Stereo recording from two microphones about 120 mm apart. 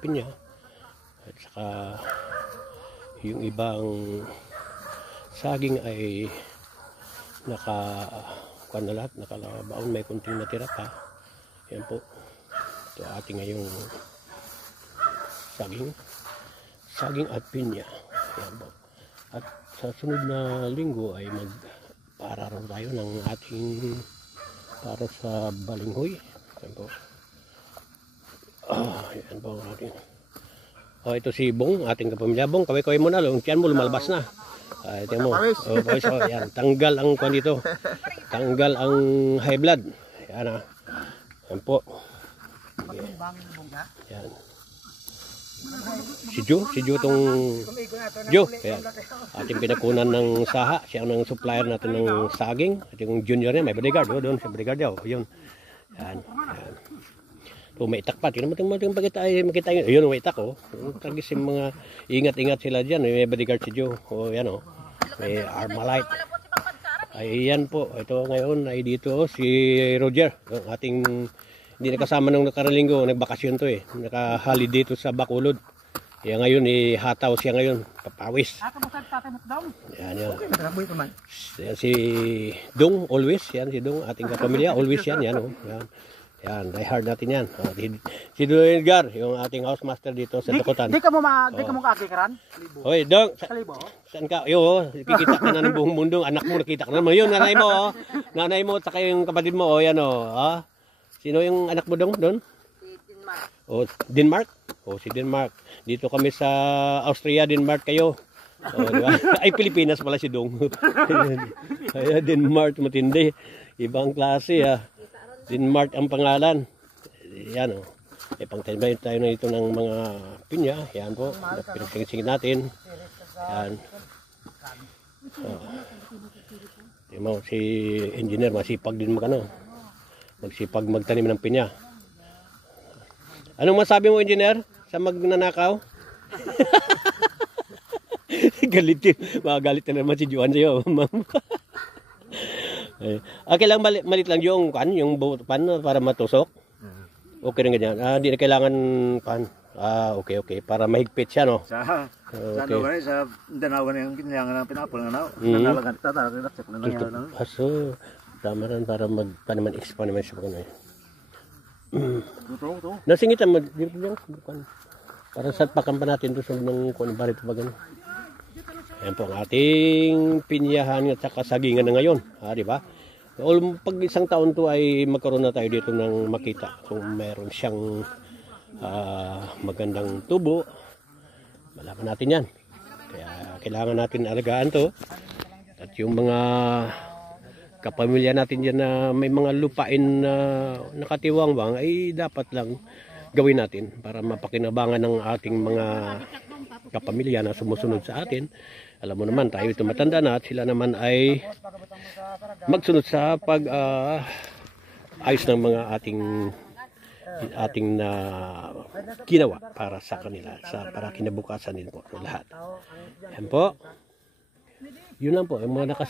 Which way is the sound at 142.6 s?
5° right (ahead or behind).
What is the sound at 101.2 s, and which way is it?
Speech, 60° left (ahead or behind).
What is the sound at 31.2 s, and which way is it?
Speech, centre (ahead or behind).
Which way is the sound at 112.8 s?
70° left (ahead or behind).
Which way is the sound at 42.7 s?
35° left (ahead or behind).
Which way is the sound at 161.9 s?
15° left (ahead or behind).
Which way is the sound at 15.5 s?
5° right (ahead or behind).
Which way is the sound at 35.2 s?
35° left (ahead or behind).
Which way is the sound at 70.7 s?
Centre (ahead or behind).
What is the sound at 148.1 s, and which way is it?
Speech, centre (ahead or behind).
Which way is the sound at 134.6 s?
55° left (ahead or behind).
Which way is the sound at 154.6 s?
15° left (ahead or behind).